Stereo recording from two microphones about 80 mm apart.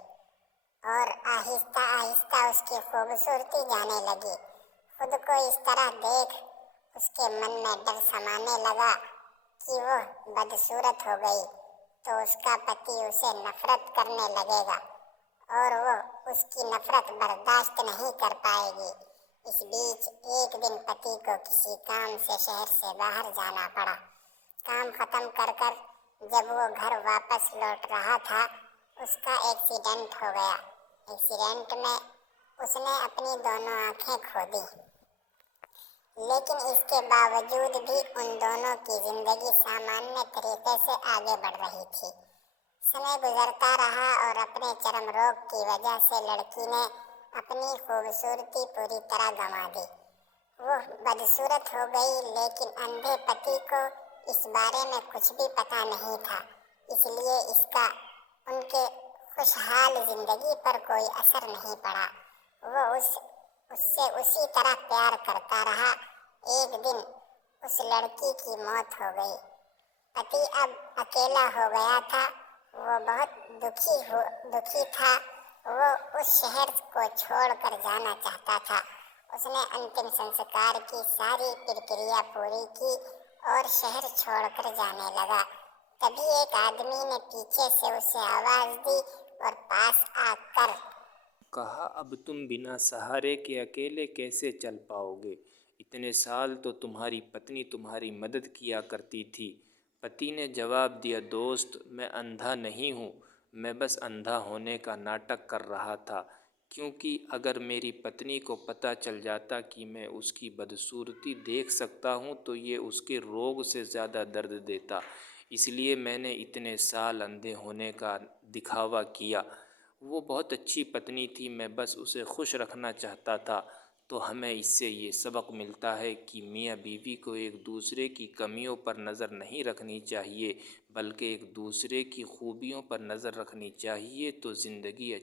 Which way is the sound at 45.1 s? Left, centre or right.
Left.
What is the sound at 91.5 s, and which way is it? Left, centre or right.
A man's voice, left.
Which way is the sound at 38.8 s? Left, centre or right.
Left.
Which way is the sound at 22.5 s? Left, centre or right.
Left.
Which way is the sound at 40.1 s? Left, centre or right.
Left.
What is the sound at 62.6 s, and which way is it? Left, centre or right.
Music, left.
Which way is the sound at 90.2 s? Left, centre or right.
Left.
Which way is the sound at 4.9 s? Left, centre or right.
Left.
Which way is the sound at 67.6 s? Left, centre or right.
Left.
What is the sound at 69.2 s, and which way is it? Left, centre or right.
Music, left.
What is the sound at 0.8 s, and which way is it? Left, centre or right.
A child's voice, left.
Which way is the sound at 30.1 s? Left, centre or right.
Left.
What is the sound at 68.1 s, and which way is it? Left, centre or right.
Music, left.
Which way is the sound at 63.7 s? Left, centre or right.
Left.